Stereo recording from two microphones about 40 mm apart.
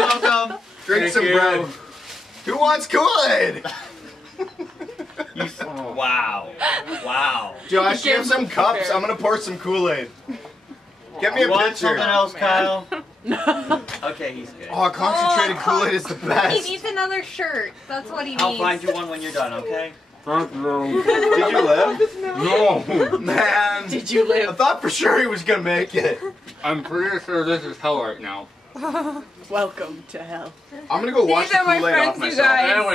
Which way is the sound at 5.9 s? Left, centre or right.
Centre.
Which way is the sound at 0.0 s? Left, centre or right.
Centre.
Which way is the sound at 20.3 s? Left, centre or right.
Centre.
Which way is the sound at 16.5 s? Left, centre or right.
Centre.